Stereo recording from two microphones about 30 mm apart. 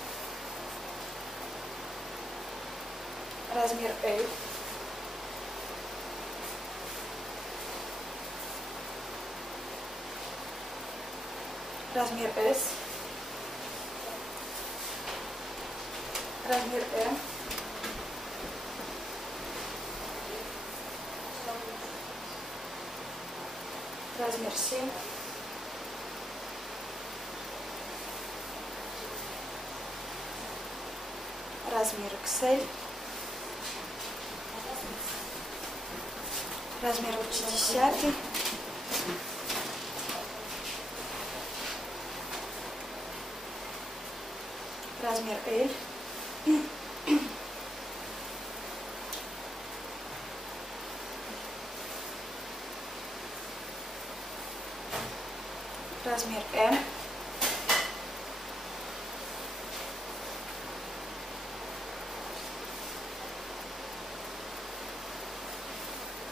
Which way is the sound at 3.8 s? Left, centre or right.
Centre.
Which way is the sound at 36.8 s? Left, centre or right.
Centre.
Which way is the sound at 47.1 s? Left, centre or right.
Right.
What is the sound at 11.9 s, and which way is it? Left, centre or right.
A woman's voice, centre.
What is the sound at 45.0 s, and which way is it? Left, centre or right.
Speech, centre.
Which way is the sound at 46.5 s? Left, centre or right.
Centre.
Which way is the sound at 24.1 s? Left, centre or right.
Centre.